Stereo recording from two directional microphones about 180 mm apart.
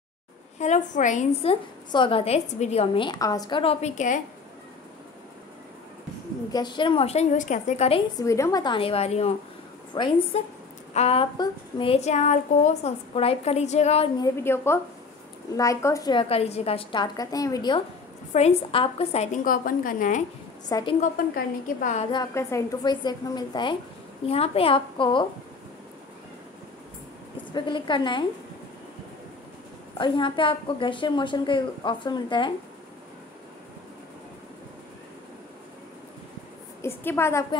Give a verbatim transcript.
Hello friends, स्वागत है इस वीडियो में। आज का टॉपिक है गेस्चर मोशन यूज़ कैसे करें, इस वीडियो में बताने वाली हूँ। फ्रेंड्स, आप मेरे चैनल को सब्सक्राइब कर लीजिएगा और मेरे वीडियो को लाइक और शेयर कर लीजिएगा। स्टार्ट करते हैं वीडियो। फ्रेंड्स, आपको सेटिंग को ओपन करना है। सेटिंग ओपन करने के बाद आपका इंटरफेस देखने को मिलता है। यहाँ पे आपको इस पर क्लिक करना है और यहाँ पे आपको गेस्चर मोशन का ऑप्शन मिलता है। इसके बाद आपको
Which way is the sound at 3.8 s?
45° left (ahead or behind).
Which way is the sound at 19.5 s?
50° left (ahead or behind).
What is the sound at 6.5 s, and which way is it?
A woman's voice, 25° left (ahead or behind).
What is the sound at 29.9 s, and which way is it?
A woman's voice, 25° left (ahead or behind).